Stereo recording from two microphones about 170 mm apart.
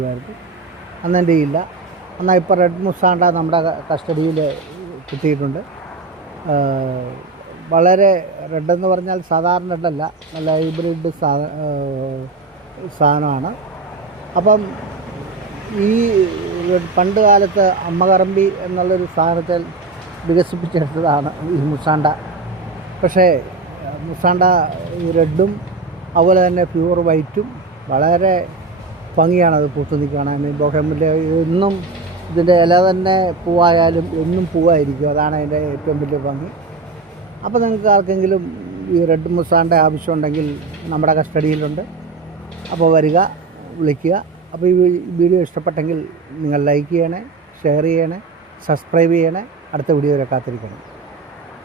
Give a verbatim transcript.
അന്ന് എൻ്റെ ഇല്ല. എന്നാൽ ഇപ്പോൾ റെഡ് മുസാണ്ട നമ്മുടെ കസ്റ്റഡിയിൽ കിട്ടിയിട്ടുണ്ട്. വളരെ റെഡെന്ന് പറഞ്ഞാൽ സാധാരണ റെഡല്ല, നല്ല ഹൈബ്രിഡ് സാ സാധനമാണ്. അപ്പം ഈ പണ്ട് കാലത്ത് അമ്മകറമ്പി എന്നുള്ളൊരു സാധനത്തെ വികസിപ്പിച്ചെടുത്തതാണ് ഈ മുസാണ്ട. പക്ഷേ മുസാണ്ട ഈ റെഡും അതുപോലെ തന്നെ പ്യൂർ വൈറ്റും വളരെ ഭംഗിയാണത് പൂത്ത് നിൽക്കുകയാണ്. ബൊഹേമിൻ്റെ എന്നും ഇതിൻ്റെ ഇല തന്നെ പൂവായാലും എന്നും പൂവായിരിക്കും, അതാണ് അതിൻ്റെ ഏറ്റവും വലിയ ഭംഗി. അപ്പോൾ നിങ്ങൾക്ക് ആർക്കെങ്കിലും ഈ റെഡ് മുസാണ്ട ആവശ്യമുണ്ടെങ്കിൽ നമ്മുടെ കസ്റ്റഡിയിലുണ്ട്. അപ്പോൾ വരിക, വിളിക്കുക. അപ്പോൾ ഈ വീഡിയോ ഇഷ്ടപ്പെട്ടെങ്കിൽ നിങ്ങൾ ലൈക്ക് ചെയ്യണേ, ഷെയർ ചെയ്യണേ, സബ്സ്ക്രൈബ് ചെയ്യണേ. അടുത്ത വീഡിയോയിൽ കാത്തിരിക്കണം.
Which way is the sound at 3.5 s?
30° right (ahead or behind).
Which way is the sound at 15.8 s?
50° right (ahead or behind).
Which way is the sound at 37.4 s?
50° right (ahead or behind).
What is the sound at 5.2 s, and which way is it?
A man's voice, 50° right (ahead or behind).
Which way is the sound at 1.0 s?
55° right (ahead or behind).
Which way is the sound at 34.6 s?
55° right (ahead or behind).